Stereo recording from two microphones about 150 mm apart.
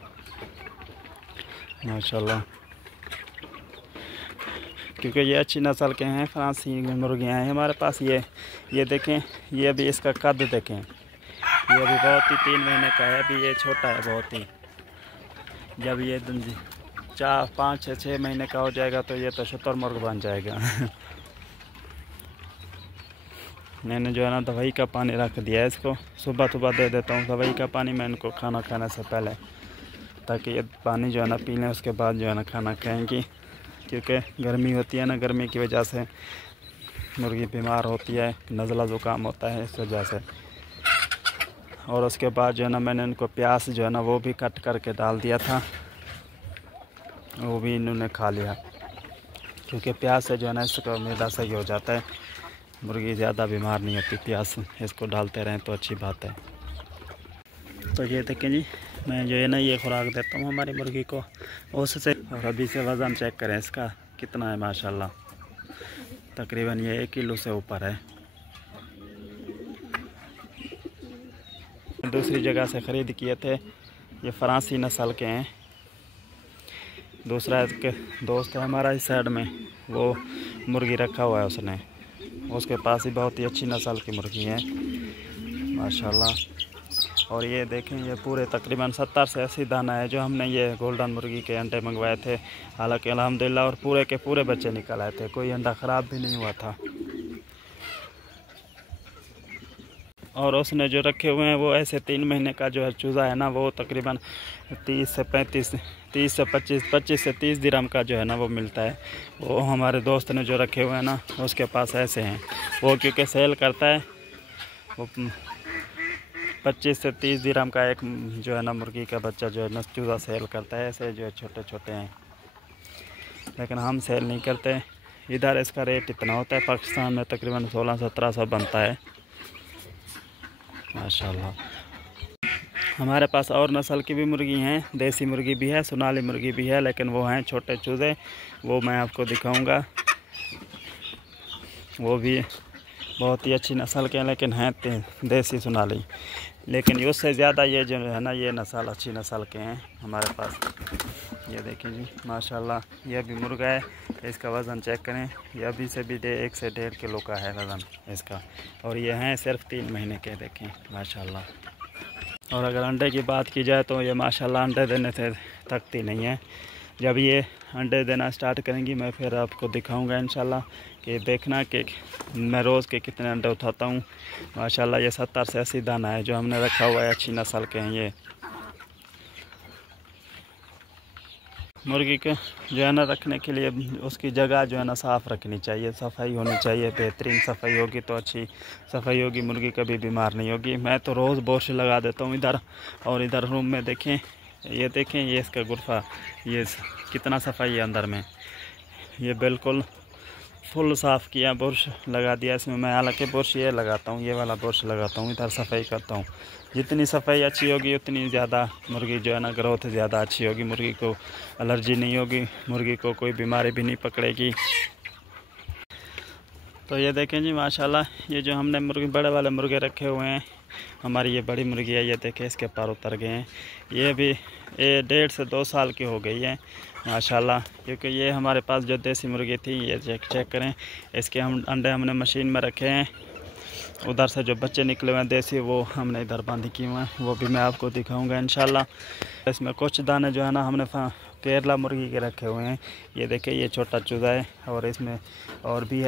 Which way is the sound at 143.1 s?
25° left (ahead or behind).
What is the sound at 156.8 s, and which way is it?
Speech, 10° right (ahead or behind).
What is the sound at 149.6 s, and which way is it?
Speech, centre (ahead or behind).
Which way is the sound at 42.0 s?
15° right (ahead or behind).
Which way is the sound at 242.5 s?
5° right (ahead or behind).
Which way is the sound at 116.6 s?
15° right (ahead or behind).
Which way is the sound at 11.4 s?
75° right (ahead or behind).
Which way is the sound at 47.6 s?
15° right (ahead or behind).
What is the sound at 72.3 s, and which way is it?
Speech, 10° right (ahead or behind).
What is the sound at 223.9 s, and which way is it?
Speech, centre (ahead or behind).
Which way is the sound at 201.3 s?
5° right (ahead or behind).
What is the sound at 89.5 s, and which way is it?
Speech, 5° right (ahead or behind).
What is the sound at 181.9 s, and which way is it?
Speech, 5° right (ahead or behind).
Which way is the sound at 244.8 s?
20° right (ahead or behind).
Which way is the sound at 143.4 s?
10° left (ahead or behind).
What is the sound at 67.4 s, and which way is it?
Speech, 10° right (ahead or behind).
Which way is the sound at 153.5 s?
5° right (ahead or behind).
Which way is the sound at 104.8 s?
25° right (ahead or behind).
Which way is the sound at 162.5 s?
10° right (ahead or behind).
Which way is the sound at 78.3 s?
10° right (ahead or behind).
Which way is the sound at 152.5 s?
10° left (ahead or behind).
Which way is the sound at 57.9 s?
25° right (ahead or behind).